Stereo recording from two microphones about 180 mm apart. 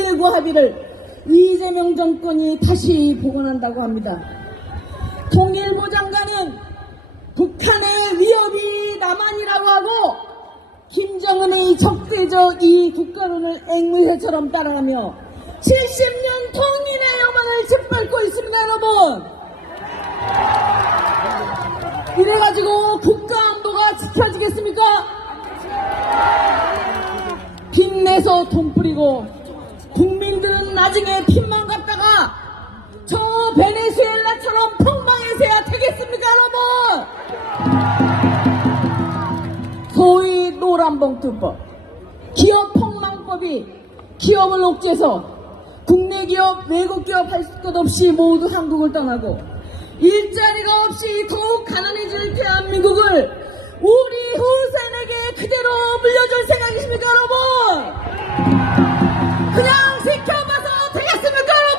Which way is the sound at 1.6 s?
20° left (ahead or behind).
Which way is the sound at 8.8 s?
20° left (ahead or behind).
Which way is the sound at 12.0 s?
15° left (ahead or behind).